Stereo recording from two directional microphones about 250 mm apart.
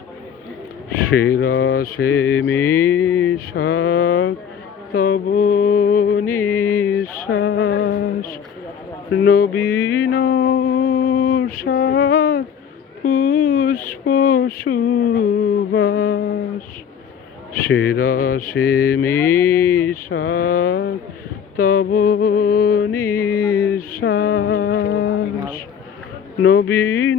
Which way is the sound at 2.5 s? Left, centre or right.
Centre.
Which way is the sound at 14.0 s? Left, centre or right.
Left.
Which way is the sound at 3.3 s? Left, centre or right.
Left.